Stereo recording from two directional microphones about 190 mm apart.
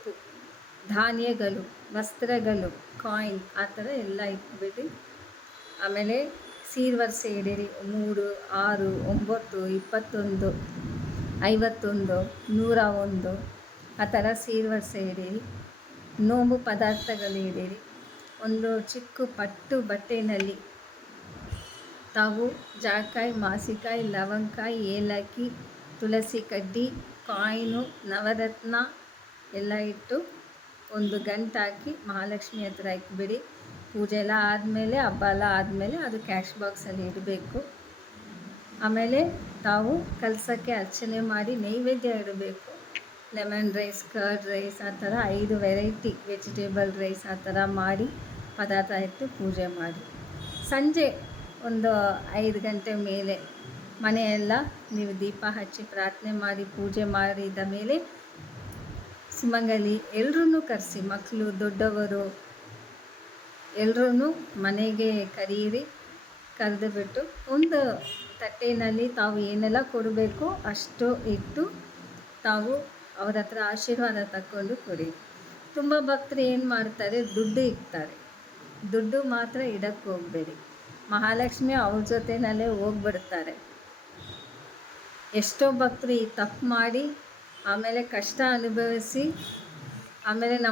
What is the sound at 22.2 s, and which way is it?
Speech, 10° right (ahead or behind).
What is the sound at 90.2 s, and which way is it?
A woman's voice, 10° right (ahead or behind).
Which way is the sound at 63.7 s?
10° right (ahead or behind).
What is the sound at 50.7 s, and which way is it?
Speech, 10° right (ahead or behind).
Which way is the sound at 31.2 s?
10° right (ahead or behind).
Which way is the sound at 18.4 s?
5° right (ahead or behind).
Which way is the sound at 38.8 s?
10° right (ahead or behind).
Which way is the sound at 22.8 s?
10° right (ahead or behind).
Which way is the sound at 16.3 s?
10° right (ahead or behind).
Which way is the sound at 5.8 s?
10° right (ahead or behind).